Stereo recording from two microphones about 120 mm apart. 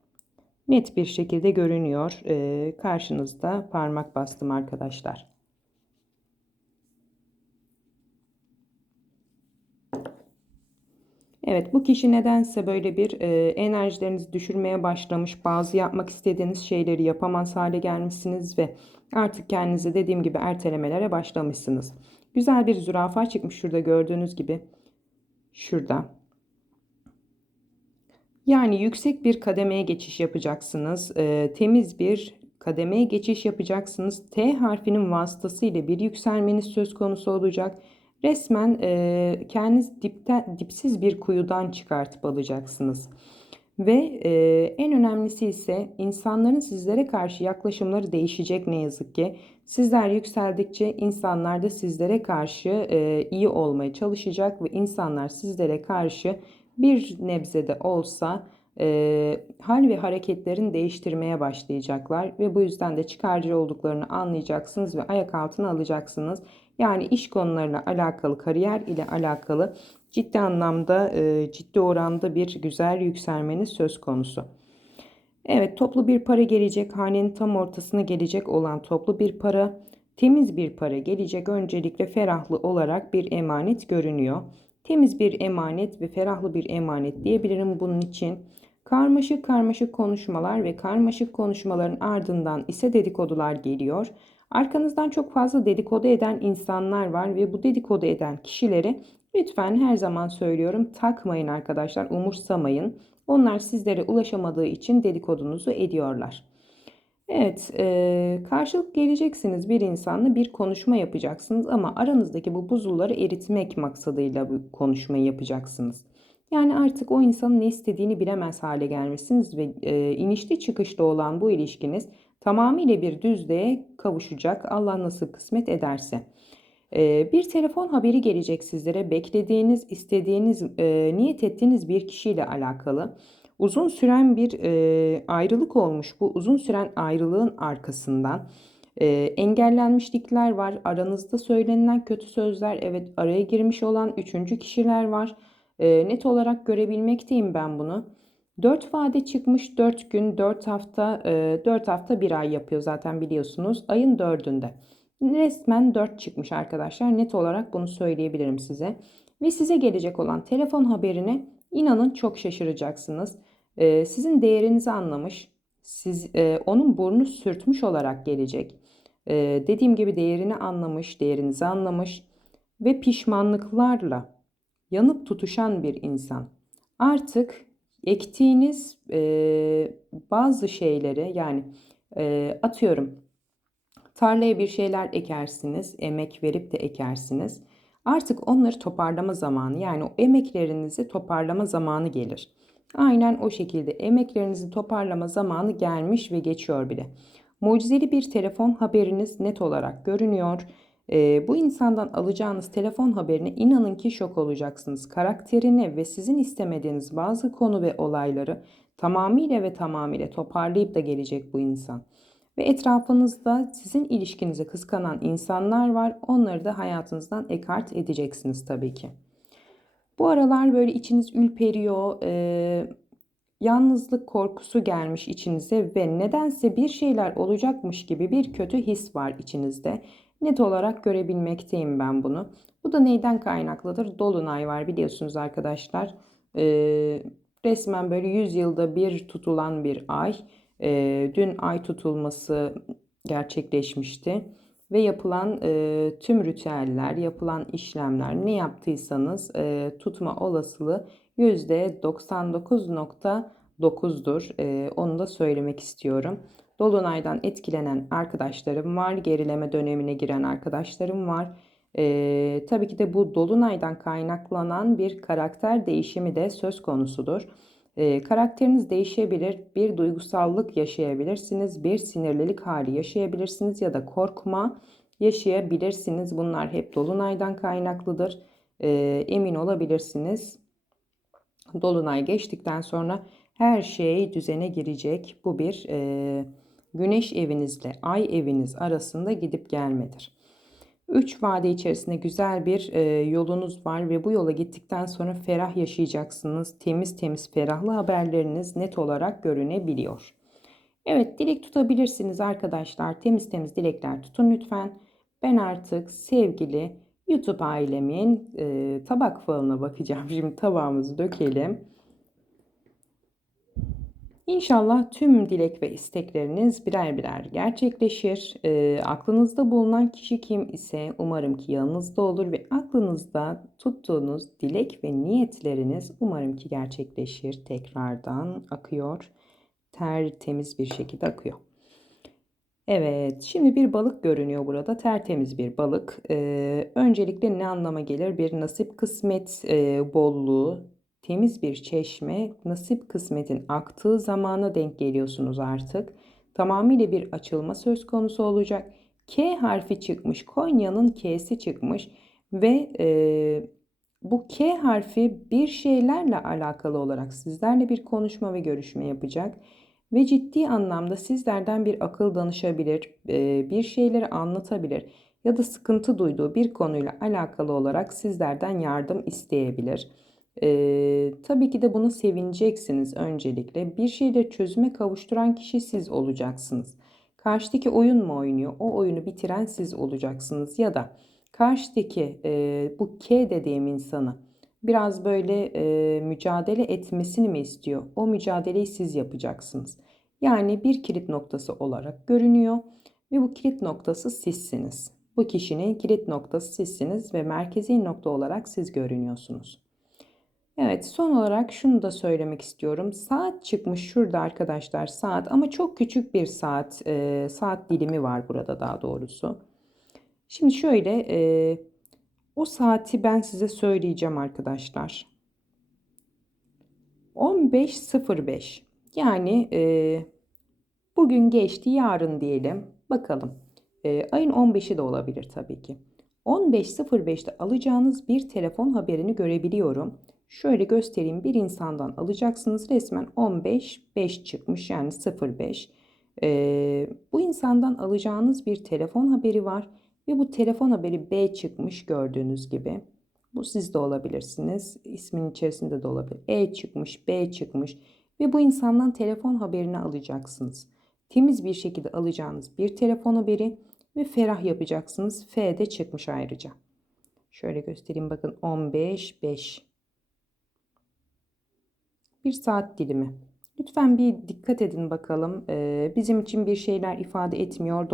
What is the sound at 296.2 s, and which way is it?
Speech, 5° left (ahead or behind).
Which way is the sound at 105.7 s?
55° left (ahead or behind).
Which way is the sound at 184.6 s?
45° left (ahead or behind).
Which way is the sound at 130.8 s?
60° left (ahead or behind).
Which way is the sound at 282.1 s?
50° left (ahead or behind).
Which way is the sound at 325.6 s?
15° left (ahead or behind).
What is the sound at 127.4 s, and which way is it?
Speech, 55° left (ahead or behind).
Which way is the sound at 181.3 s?
50° left (ahead or behind).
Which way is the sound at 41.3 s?
50° left (ahead or behind).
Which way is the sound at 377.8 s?
Centre (ahead or behind).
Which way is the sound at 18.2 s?
15° left (ahead or behind).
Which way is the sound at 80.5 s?
50° left (ahead or behind).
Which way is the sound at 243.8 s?
50° left (ahead or behind).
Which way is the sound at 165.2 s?
50° left (ahead or behind).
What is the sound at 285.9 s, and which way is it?
Speech, 10° left (ahead or behind).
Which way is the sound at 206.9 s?
5° left (ahead or behind).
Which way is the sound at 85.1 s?
60° left (ahead or behind).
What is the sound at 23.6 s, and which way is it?
Speech, 55° left (ahead or behind).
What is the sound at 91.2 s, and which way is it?
Speech, 45° left (ahead or behind).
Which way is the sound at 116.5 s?
55° left (ahead or behind).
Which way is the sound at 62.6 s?
50° left (ahead or behind).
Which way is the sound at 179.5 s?
45° left (ahead or behind).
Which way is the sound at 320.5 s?
10° left (ahead or behind).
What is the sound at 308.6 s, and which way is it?
Speech, 15° left (ahead or behind).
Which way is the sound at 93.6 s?
60° left (ahead or behind).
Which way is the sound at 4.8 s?
55° left (ahead or behind).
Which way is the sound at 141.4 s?
50° left (ahead or behind).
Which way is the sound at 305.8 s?
15° left (ahead or behind).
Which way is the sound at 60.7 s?
60° left (ahead or behind).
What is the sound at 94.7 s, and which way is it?
A woman's voice, 20° left (ahead or behind).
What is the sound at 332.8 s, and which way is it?
Speech, 10° left (ahead or behind).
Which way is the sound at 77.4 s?
20° left (ahead or behind).